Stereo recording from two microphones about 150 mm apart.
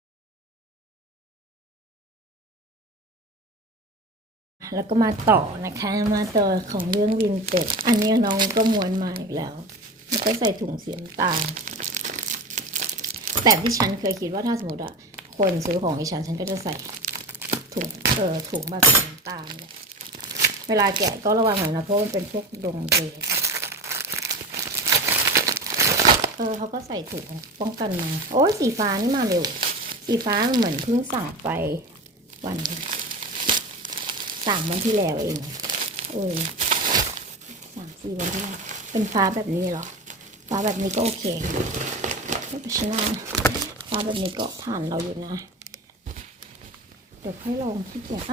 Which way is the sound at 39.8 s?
55° right (ahead or behind).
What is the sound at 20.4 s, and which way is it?
Speech, 25° right (ahead or behind).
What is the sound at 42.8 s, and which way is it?
Speech, 45° right (ahead or behind).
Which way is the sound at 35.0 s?
25° right (ahead or behind).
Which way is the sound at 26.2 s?
55° right (ahead or behind).